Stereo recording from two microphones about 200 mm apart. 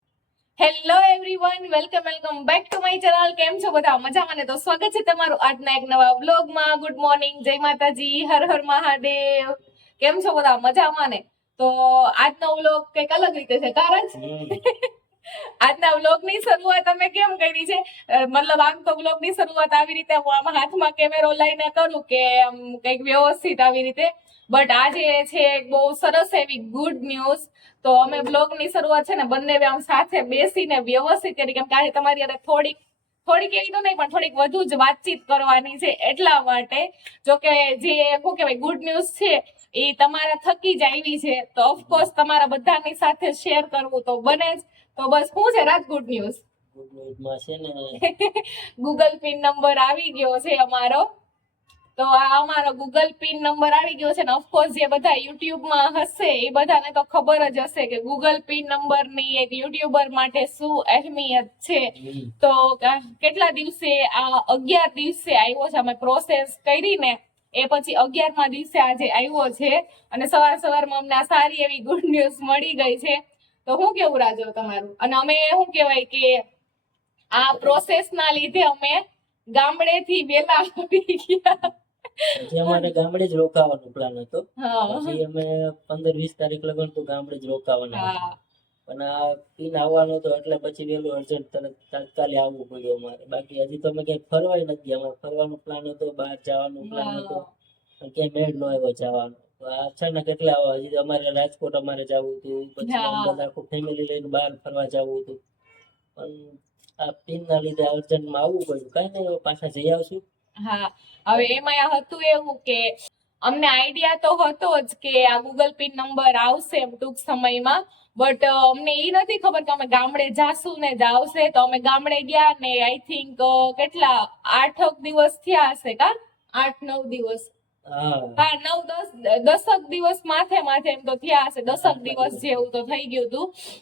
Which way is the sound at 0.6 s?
5° left (ahead or behind).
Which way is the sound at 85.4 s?
20° right (ahead or behind).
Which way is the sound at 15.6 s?
5° left (ahead or behind).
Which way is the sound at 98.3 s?
20° right (ahead or behind).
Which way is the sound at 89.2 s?
20° right (ahead or behind).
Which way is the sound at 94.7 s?
15° right (ahead or behind).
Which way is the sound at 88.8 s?
20° right (ahead or behind).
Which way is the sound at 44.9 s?
5° left (ahead or behind).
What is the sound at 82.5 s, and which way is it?
Speech, 20° right (ahead or behind).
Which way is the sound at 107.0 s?
20° right (ahead or behind).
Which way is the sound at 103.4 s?
20° right (ahead or behind).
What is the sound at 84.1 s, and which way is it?
Speech, 5° left (ahead or behind).